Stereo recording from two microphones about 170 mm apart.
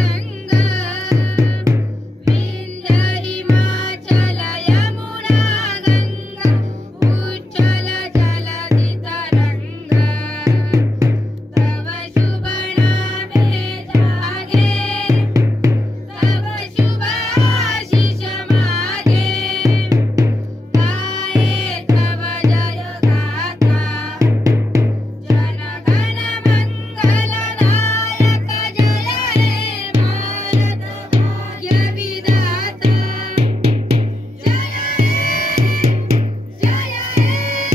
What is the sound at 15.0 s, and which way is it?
Music, 20° right (ahead or behind).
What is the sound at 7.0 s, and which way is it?
Music, 20° right (ahead or behind).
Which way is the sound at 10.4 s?
20° right (ahead or behind).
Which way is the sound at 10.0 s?
5° left (ahead or behind).